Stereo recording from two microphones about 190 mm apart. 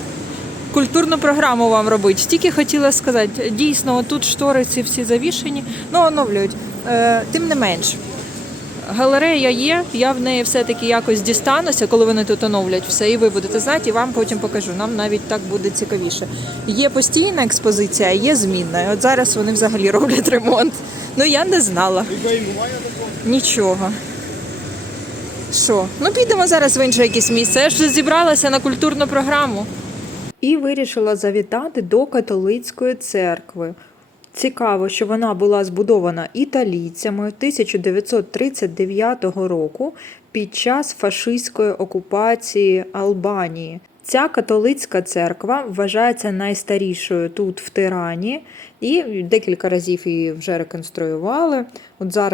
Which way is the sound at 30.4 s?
15° left (ahead or behind).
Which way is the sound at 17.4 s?
20° right (ahead or behind).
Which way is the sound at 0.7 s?
10° right (ahead or behind).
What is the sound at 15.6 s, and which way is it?
Speech, 20° right (ahead or behind).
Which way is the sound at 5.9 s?
15° right (ahead or behind).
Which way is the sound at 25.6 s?
20° right (ahead or behind).